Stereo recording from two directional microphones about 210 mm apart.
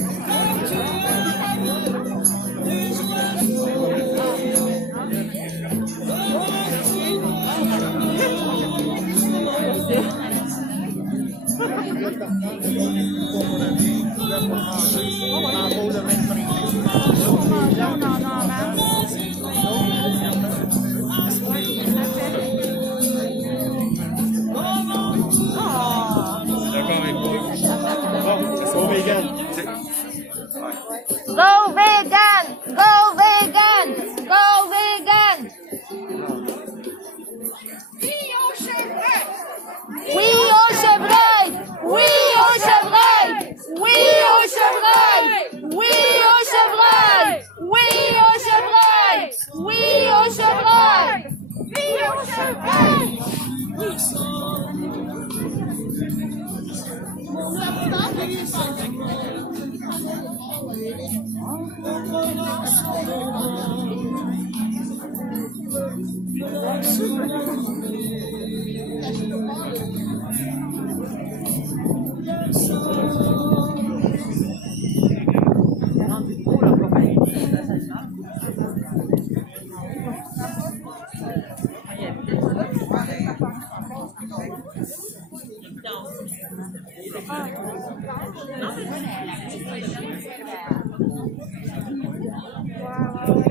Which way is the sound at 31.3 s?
10° right (ahead or behind).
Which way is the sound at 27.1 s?
20° right (ahead or behind).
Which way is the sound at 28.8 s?
35° left (ahead or behind).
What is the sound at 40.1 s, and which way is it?
Children playing, 20° right (ahead or behind).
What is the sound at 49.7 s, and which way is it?
Child singing, 25° right (ahead or behind).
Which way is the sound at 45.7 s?
25° right (ahead or behind).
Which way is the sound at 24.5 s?
20° right (ahead or behind).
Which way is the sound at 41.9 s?
20° right (ahead or behind).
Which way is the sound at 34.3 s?
20° right (ahead or behind).